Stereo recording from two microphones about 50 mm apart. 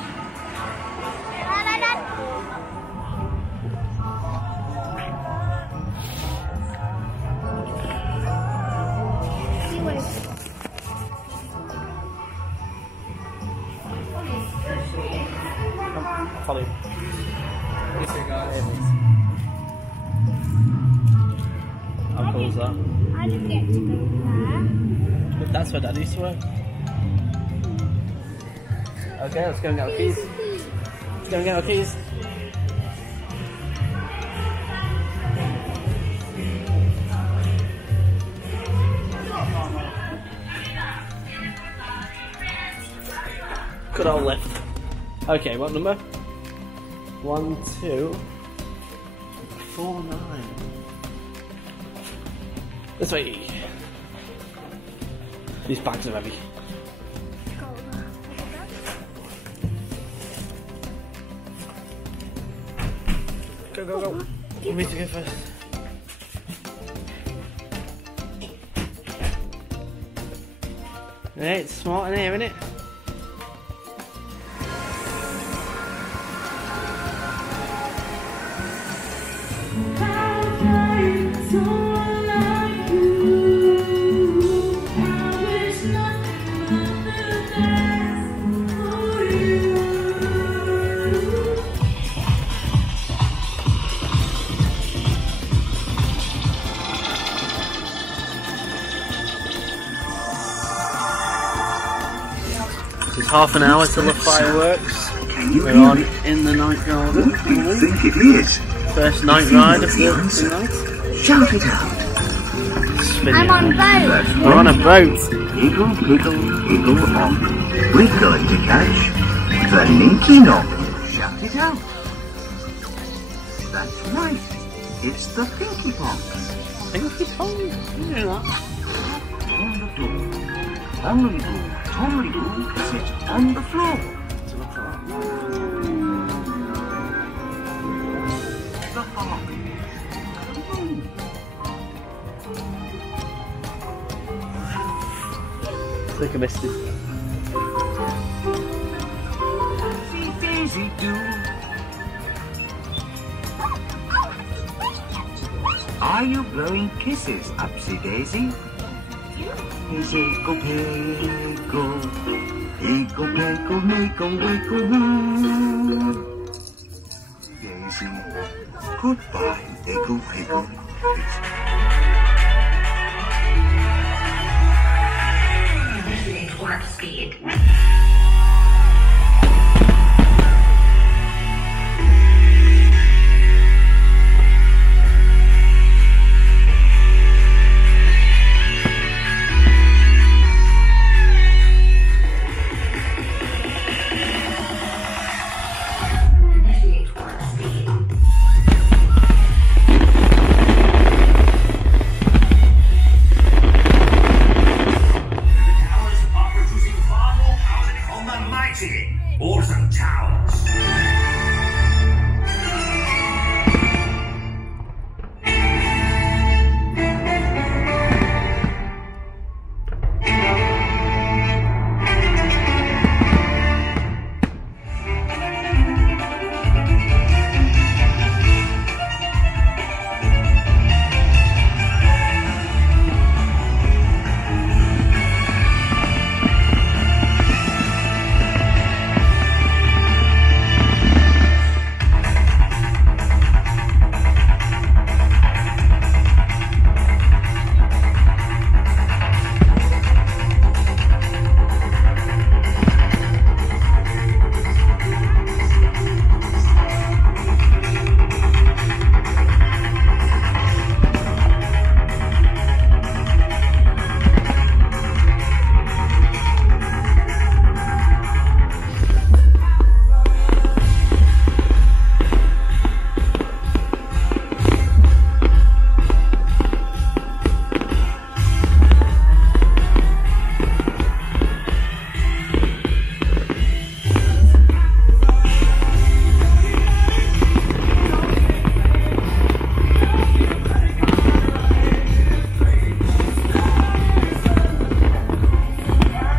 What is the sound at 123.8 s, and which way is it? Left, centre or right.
Music, right.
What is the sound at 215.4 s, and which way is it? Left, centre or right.
Music, left.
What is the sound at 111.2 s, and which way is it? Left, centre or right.
Music, right.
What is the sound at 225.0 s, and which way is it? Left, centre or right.
Music, left.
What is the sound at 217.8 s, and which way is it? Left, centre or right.
Music, left.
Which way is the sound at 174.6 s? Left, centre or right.
Centre.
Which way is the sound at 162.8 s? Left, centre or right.
Right.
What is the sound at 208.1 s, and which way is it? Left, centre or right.
Music, left.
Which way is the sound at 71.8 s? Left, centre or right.
Centre.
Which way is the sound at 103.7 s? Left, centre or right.
Right.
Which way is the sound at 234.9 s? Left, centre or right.
Left.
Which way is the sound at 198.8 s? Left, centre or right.
Centre.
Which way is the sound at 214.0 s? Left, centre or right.
Left.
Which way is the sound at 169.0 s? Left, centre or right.
Right.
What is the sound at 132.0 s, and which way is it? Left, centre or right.
Speech, right.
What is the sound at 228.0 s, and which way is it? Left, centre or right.
Music, left.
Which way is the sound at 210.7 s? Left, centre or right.
Left.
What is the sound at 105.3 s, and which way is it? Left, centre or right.
Speech, right.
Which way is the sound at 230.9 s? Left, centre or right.
Left.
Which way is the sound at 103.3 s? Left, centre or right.
Right.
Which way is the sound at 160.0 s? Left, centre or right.
Right.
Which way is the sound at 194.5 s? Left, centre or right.
Centre.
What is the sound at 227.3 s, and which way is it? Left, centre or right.
Music, left.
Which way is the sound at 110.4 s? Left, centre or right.
Right.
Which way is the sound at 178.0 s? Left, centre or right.
Centre.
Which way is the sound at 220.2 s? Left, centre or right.
Left.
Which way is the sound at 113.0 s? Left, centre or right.
Right.